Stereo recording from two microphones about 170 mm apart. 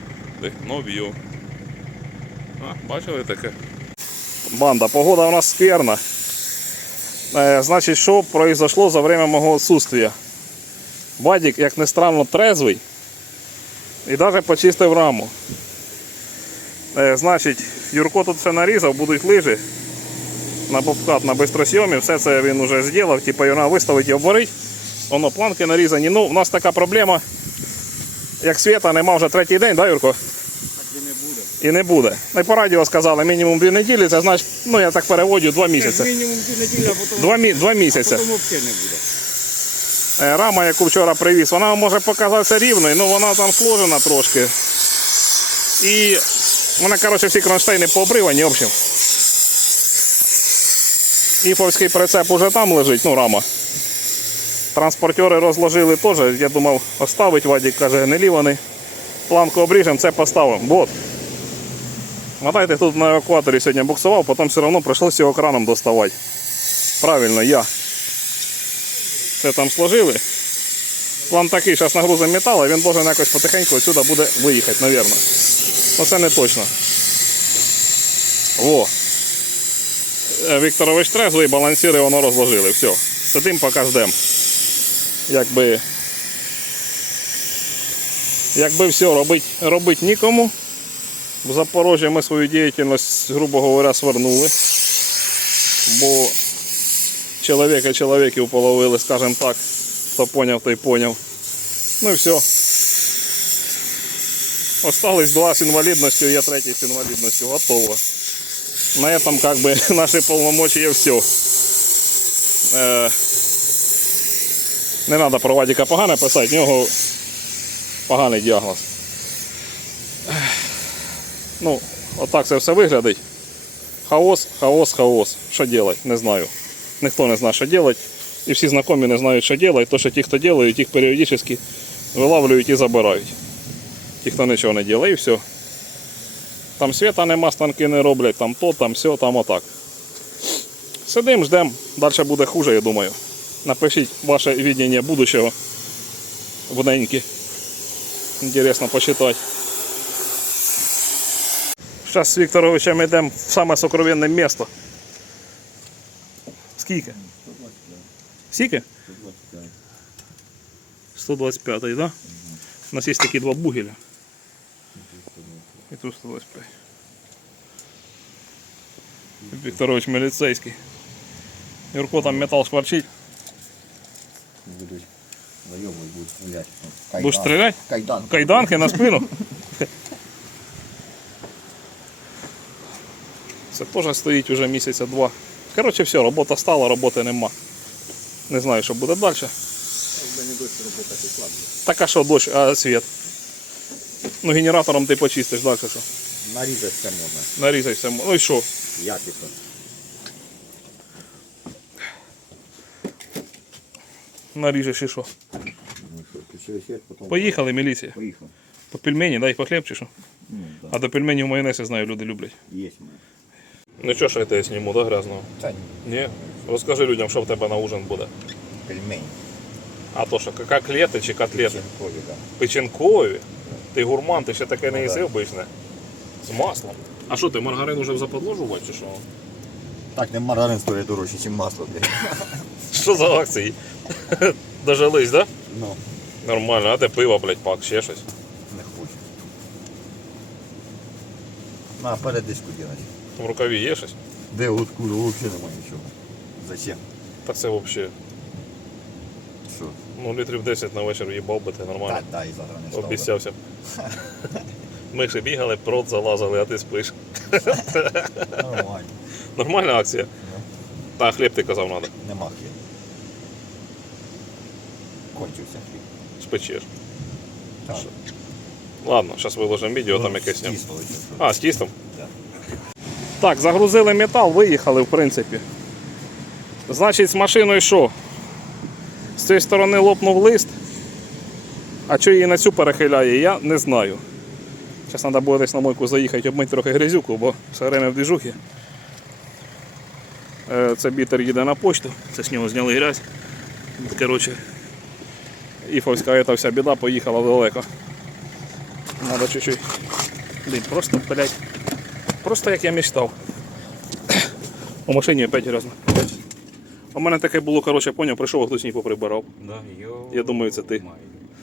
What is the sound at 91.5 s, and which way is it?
Speech, 15° right (ahead or behind).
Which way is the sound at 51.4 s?
20° right (ahead or behind).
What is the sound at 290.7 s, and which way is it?
Speech, 5° right (ahead or behind).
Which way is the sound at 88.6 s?
25° right (ahead or behind).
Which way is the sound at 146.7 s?
30° right (ahead or behind).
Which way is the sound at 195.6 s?
20° left (ahead or behind).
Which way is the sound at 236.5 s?
5° left (ahead or behind).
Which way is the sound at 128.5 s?
45° right (ahead or behind).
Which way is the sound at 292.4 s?
Centre (ahead or behind).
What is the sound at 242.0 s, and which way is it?
Speech, 15° right (ahead or behind).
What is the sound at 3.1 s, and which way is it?
Speech, 10° right (ahead or behind).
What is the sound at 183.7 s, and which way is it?
Speech, 20° right (ahead or behind).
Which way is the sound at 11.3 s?
25° right (ahead or behind).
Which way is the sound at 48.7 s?
50° right (ahead or behind).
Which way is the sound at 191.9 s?
30° right (ahead or behind).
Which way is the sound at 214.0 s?
10° left (ahead or behind).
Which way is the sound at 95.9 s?
65° right (ahead or behind).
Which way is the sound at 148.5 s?
25° right (ahead or behind).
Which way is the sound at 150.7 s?
20° right (ahead or behind).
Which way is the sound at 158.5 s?
15° right (ahead or behind).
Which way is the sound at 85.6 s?
30° right (ahead or behind).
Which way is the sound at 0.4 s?
Centre (ahead or behind).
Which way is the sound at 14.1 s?
15° right (ahead or behind).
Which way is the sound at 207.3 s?
5° right (ahead or behind).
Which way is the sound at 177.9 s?
35° right (ahead or behind).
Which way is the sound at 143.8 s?
30° right (ahead or behind).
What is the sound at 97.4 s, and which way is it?
Speech, 30° right (ahead or behind).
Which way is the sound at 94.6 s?
65° right (ahead or behind).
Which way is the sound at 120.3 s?
30° right (ahead or behind).